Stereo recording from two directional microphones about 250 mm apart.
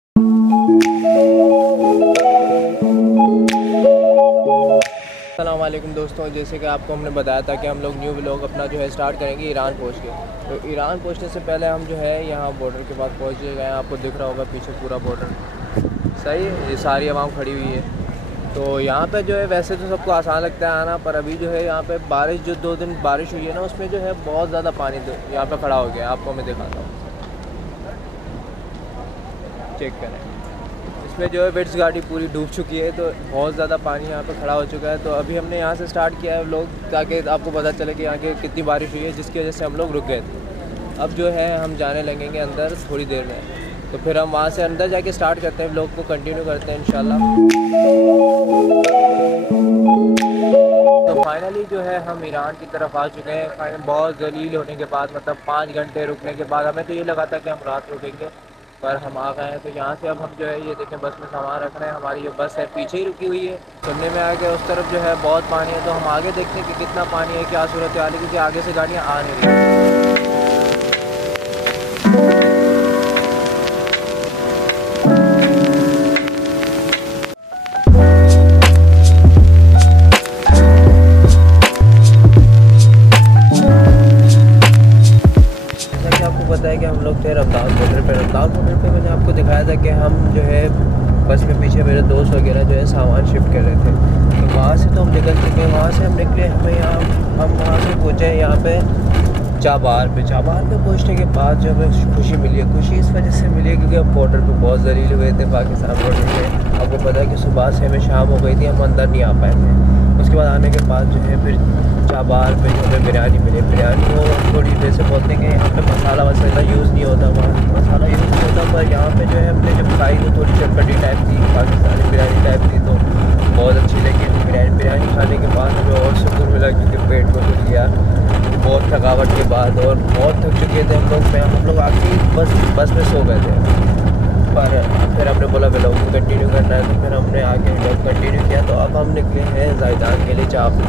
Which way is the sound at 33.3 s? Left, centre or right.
Centre.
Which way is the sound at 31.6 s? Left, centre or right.
Centre.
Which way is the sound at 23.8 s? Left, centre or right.
Centre.